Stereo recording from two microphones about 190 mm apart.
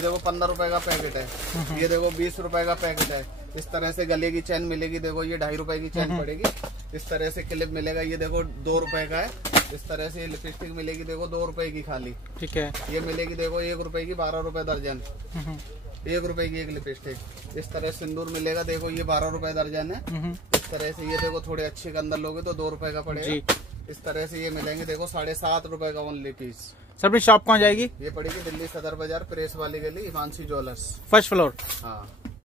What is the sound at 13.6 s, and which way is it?
Speech, 40° right (ahead or behind).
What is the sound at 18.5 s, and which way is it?
Speech, 45° right (ahead or behind).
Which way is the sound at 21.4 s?
40° right (ahead or behind).